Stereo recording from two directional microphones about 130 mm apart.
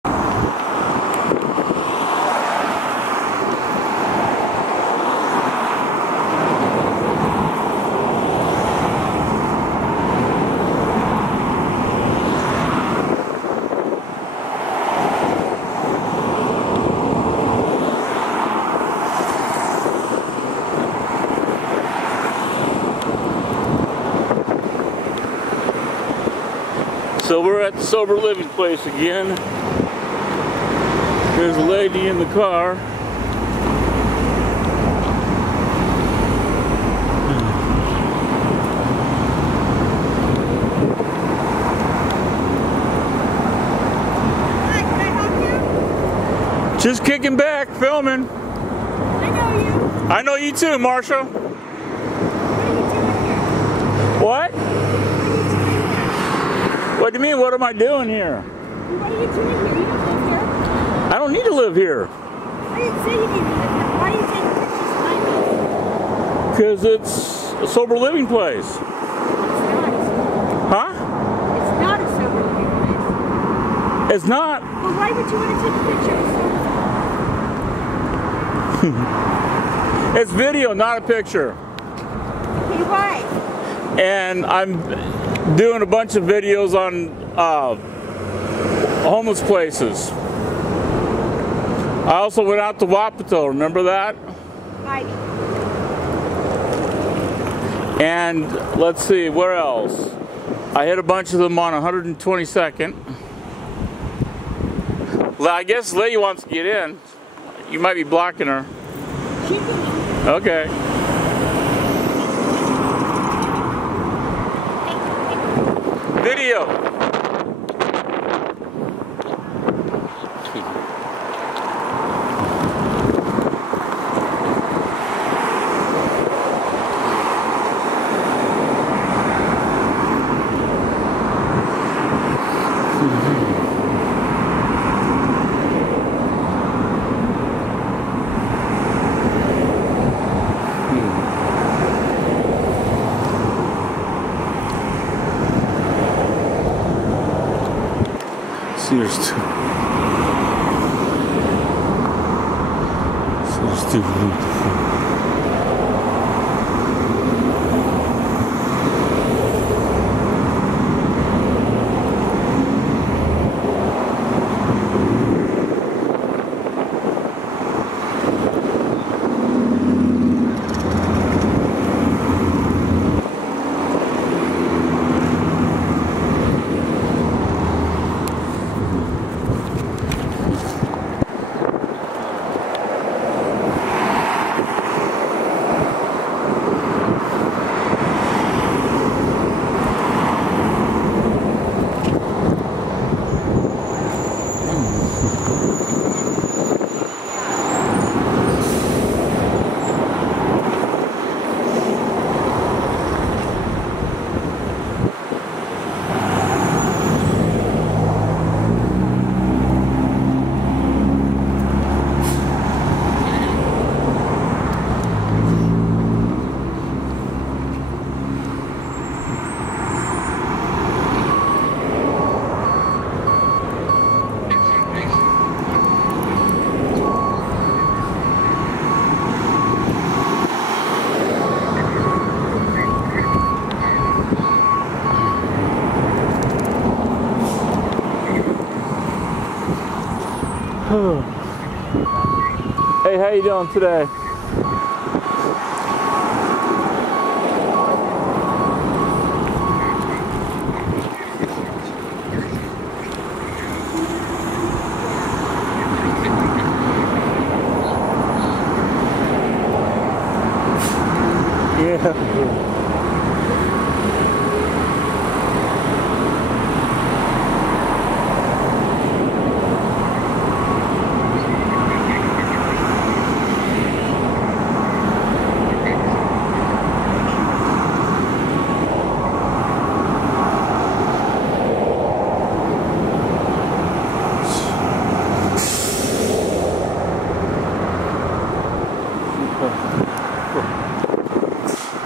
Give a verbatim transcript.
So we're at the sober living place again. There's a lady in the car. Hi, can I help you? Just kicking back, filming. I know you. I know you too, Marsha. What are you doing here? What? What do you mean, what am I doing here? What are you doing here? You don't live here. I don't need to live here. I didn't say you needed to live here. Why are you taking pictures of my house? Because it's a sober living place. It's not. Huh? It's not a sober living place. It's not? Well, why would you want to take a picture of sober? It's video, not a picture. Okay, why? And I'm doing a bunch of videos on uh, homeless places. I also went out to Wapato, remember that? Right. And let's see, where else? I hit a bunch of them on one hundred twenty-second. I guess the lady wants to get in. You might be blocking her. She can. Okay. Video. There's two. There's two. Hey, how you doing today? Yeah.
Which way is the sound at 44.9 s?
10° right (ahead or behind).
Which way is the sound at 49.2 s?
10° right (ahead or behind).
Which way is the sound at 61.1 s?
30° left (ahead or behind).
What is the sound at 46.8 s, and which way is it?
Speech, centre (ahead or behind).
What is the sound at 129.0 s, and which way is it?
Vehicle, 25° right (ahead or behind).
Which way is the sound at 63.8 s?
10° right (ahead or behind).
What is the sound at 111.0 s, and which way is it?
Vehicle, 40° right (ahead or behind).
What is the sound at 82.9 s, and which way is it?
Vehicle, 5° left (ahead or behind).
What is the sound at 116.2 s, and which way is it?
Boat, 5° left (ahead or behind).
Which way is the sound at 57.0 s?
30° left (ahead or behind).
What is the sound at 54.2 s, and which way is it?
Speech, 15° left (ahead or behind).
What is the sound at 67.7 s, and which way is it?
Speech, 20° left (ahead or behind).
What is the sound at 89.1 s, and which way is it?
Speech, centre (ahead or behind).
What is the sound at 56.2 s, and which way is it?
Vehicle, 5° left (ahead or behind).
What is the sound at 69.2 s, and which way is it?
Vehicle, 30° right (ahead or behind).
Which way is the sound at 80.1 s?
15° left (ahead or behind).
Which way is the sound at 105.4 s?
Centre (ahead or behind).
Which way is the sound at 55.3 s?
20° right (ahead or behind).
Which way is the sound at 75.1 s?
25° right (ahead or behind).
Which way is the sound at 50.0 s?
Centre (ahead or behind).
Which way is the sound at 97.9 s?
5° left (ahead or behind).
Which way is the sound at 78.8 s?
25° left (ahead or behind).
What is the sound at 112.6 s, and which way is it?
Vehicle, 15° right (ahead or behind).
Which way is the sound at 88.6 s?
25° right (ahead or behind).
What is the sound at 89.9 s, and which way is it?
Speech, centre (ahead or behind).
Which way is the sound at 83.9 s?
5° left (ahead or behind).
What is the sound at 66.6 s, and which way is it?
Speech, 25° left (ahead or behind).